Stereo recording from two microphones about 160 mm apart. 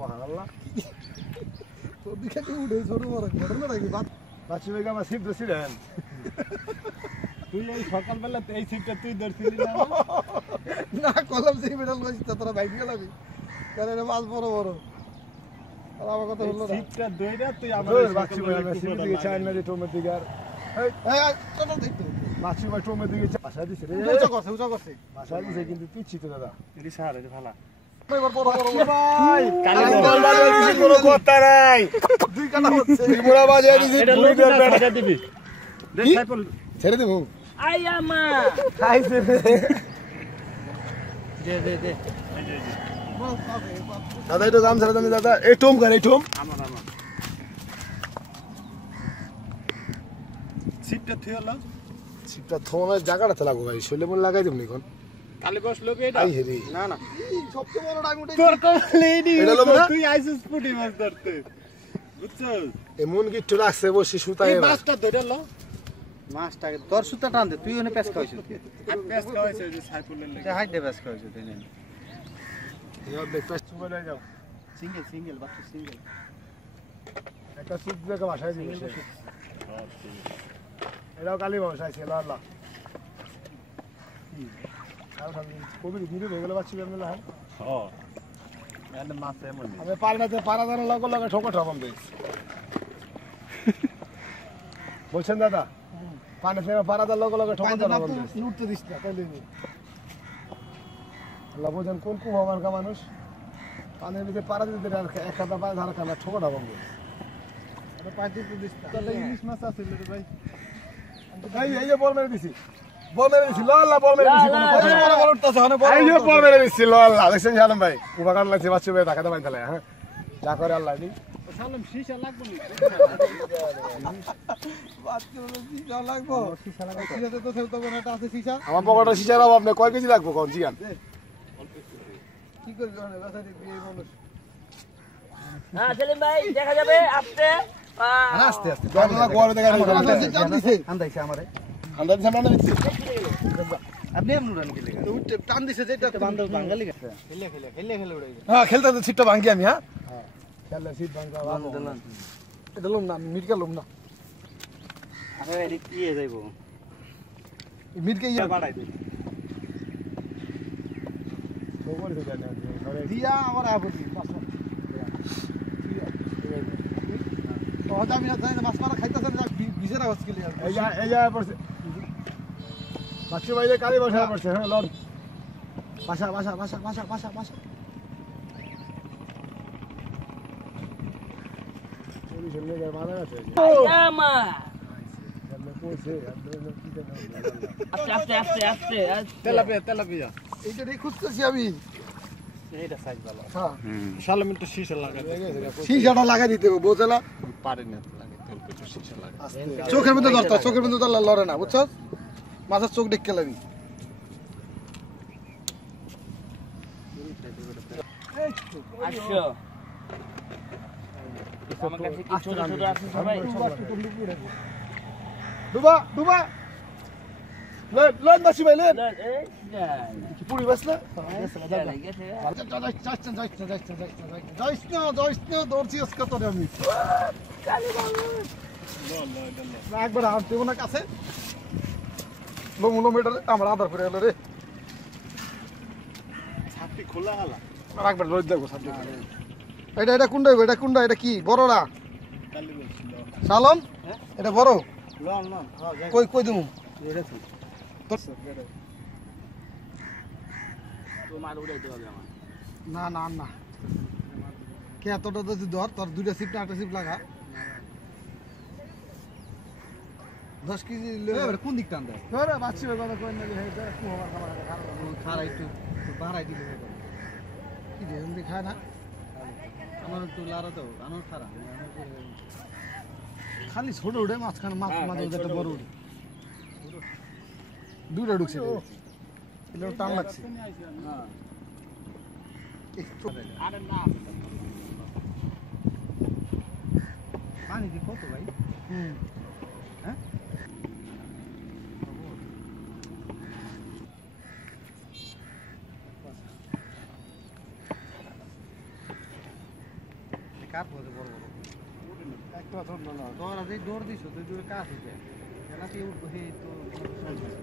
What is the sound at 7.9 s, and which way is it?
Speech, 40° left (ahead or behind).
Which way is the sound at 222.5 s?
20° right (ahead or behind).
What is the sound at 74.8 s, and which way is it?
Speech, 40° right (ahead or behind).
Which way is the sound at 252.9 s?
15° left (ahead or behind).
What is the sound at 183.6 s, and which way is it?
Speech, 35° right (ahead or behind).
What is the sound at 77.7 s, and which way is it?
Speech, 5° right (ahead or behind).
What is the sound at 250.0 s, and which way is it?
Crow, 45° right (ahead or behind).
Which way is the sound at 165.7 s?
65° right (ahead or behind).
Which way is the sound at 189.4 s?
65° left (ahead or behind).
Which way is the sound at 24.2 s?
50° right (ahead or behind).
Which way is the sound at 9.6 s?
40° right (ahead or behind).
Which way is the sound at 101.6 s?
20° right (ahead or behind).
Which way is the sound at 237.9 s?
Centre (ahead or behind).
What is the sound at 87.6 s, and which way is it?
Speech, 40° right (ahead or behind).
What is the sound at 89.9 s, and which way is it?
Speech, 30° right (ahead or behind).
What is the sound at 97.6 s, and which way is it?
Speech, 50° right (ahead or behind).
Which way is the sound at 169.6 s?
45° right (ahead or behind).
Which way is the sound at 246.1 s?
5° left (ahead or behind).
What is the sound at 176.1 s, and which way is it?
Speech, 20° right (ahead or behind).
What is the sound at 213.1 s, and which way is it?
A man's voice, 40° right (ahead or behind).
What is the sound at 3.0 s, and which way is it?
Speech, 15° right (ahead or behind).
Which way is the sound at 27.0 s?
55° right (ahead or behind).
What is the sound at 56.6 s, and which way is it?
Speech, 15° left (ahead or behind).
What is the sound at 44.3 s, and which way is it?
A man's voice, 25° left (ahead or behind).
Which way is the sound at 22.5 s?
15° right (ahead or behind).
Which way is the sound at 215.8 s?
25° right (ahead or behind).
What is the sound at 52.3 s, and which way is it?
Speech, 25° left (ahead or behind).